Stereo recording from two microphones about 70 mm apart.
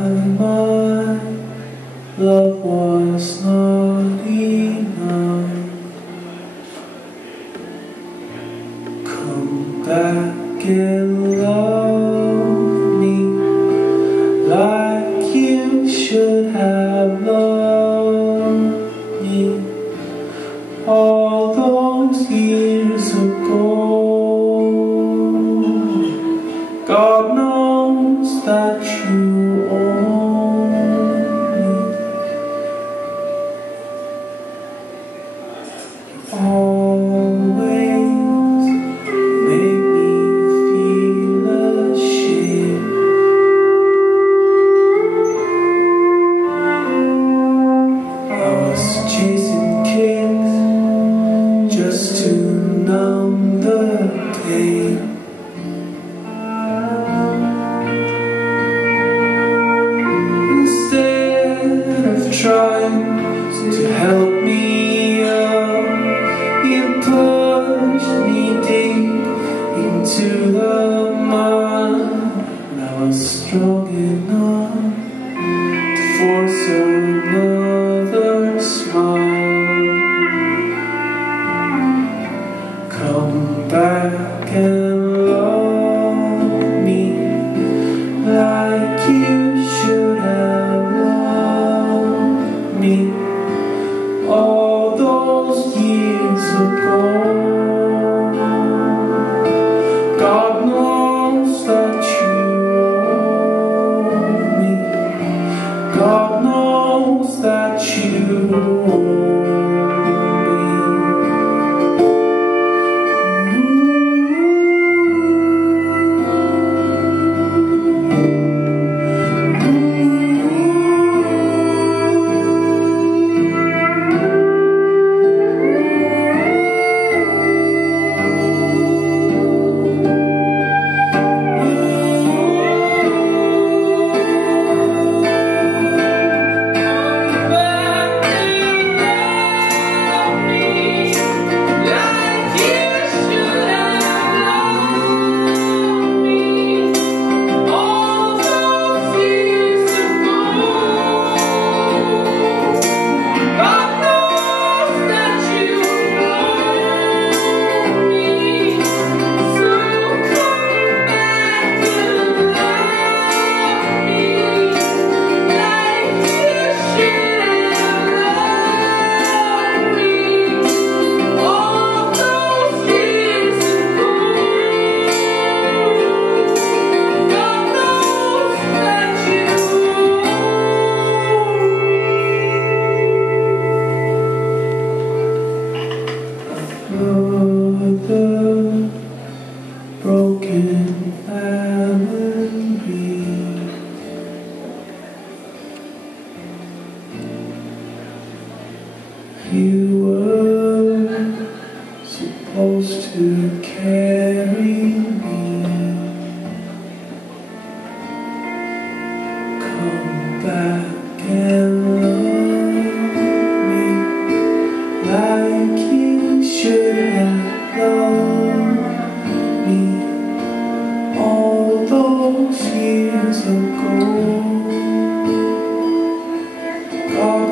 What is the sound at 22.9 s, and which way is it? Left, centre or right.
Music, right.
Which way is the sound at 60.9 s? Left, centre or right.
Right.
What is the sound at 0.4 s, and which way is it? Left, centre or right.
Music, right.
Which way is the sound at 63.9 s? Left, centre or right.
Right.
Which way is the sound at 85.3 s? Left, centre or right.
Right.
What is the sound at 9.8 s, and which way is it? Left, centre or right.
Music, right.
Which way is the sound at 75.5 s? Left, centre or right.
Centre.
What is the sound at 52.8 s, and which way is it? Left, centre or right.
Music, right.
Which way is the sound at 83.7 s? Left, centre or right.
Centre.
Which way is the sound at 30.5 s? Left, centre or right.
Centre.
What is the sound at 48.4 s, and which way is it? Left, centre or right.
Music, centre.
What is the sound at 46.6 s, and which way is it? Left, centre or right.
Music, right.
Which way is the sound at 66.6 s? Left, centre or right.
Right.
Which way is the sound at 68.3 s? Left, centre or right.
Right.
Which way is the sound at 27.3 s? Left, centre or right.
Centre.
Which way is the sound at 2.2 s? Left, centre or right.
Right.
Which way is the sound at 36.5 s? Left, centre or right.
Right.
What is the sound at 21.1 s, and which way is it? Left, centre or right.
Music, right.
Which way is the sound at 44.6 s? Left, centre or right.
Left.